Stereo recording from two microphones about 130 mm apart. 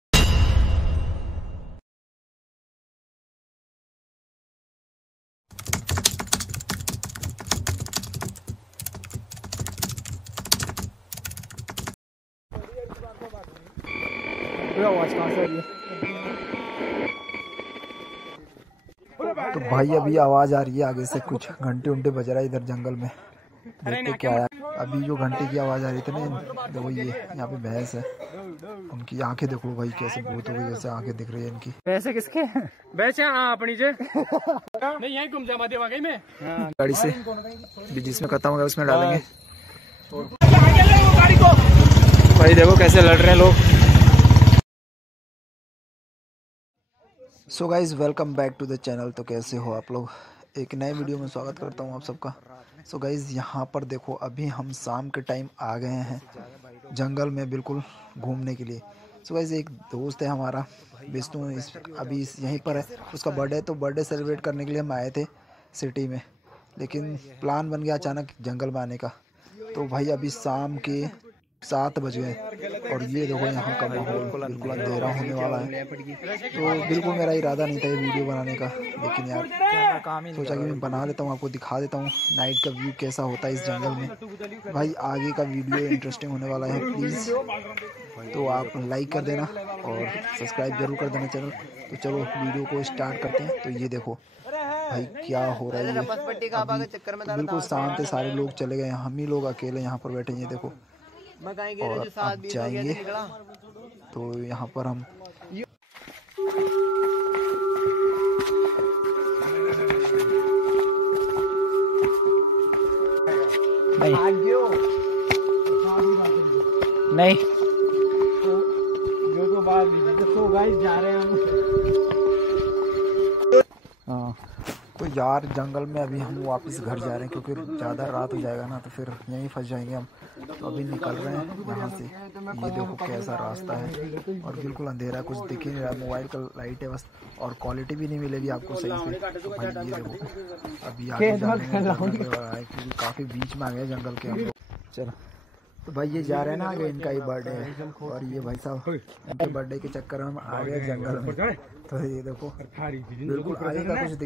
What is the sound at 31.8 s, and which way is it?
Speech, 25° right (ahead or behind).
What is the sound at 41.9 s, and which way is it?
Vehicle, 25° left (ahead or behind).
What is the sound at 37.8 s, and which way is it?
Speech, 25° right (ahead or behind).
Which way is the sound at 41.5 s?
25° left (ahead or behind).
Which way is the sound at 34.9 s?
50° right (ahead or behind).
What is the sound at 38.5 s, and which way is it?
Speech, centre (ahead or behind).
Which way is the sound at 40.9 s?
Centre (ahead or behind).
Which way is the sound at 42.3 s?
Centre (ahead or behind).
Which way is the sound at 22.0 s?
Centre (ahead or behind).